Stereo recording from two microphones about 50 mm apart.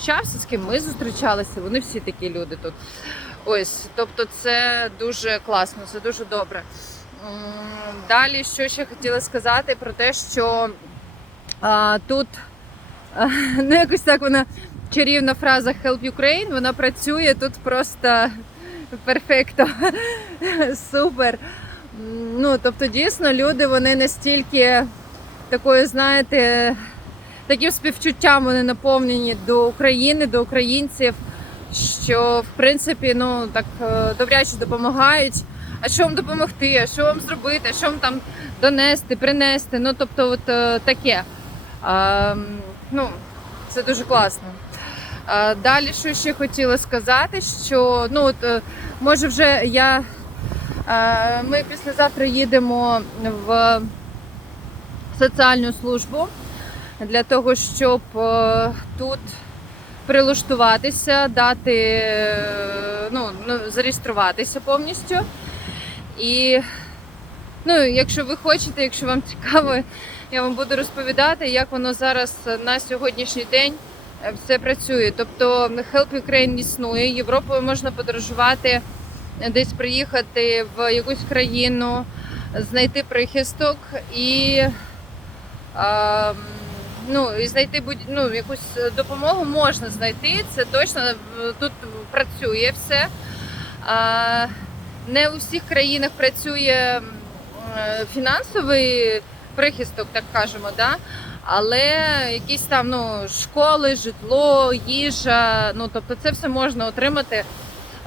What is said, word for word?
Чався, з ким ми зустрічалися, вони всі такі люди тут. Ось, тобто це дуже класно, це дуже добре. Далі, що ще хотіла сказати про те, що а, тут, а, ну якось так вона, чарівна фраза Help Ukraine, вона працює тут просто перфекто, супер. Ну, тобто дійсно люди, вони настільки такою, знаєте, таким співчуттям вони наповнені до України, до українців, що, в принципі, ну, так добряче допомагають. А що вам допомогти, а що вам зробити, а що вам там донести, принести, ну, тобто, от таке. А, ну, це дуже класно. А, далі, що ще хотіла сказати, що, ну, от, може вже я, а, ми післязавтра їдемо в соціальну службу для того, щоб а, тут прилаштуватися, дати, ну, зареєструватися повністю. І, ну, якщо ви хочете, якщо вам цікаво, я вам буду розповідати, як воно зараз на сьогоднішній день все працює. Тобто Help Ukraine існує, Європою можна подорожувати, десь приїхати в якусь країну, знайти прихисток і, а, ну, і знайти будь, ну, якусь допомогу можна знайти, це точно, тут працює все. А, не у всіх країнах працює фінансовий прихисток, так кажемо, да? Але якісь там, ну, школи, житло, їжа, ну, тобто це все можна отримати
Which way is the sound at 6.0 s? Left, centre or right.
Left.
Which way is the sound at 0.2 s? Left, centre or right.
Left.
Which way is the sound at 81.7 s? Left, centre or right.
Left.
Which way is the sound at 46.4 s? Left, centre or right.
Left.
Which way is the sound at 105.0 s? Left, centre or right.
Centre.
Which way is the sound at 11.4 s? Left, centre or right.
Left.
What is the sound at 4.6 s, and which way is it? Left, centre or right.
Speech, left.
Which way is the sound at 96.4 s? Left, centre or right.
Left.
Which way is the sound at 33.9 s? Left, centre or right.
Left.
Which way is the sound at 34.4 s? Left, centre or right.
Left.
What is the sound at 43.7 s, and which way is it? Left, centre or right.
Speech, left.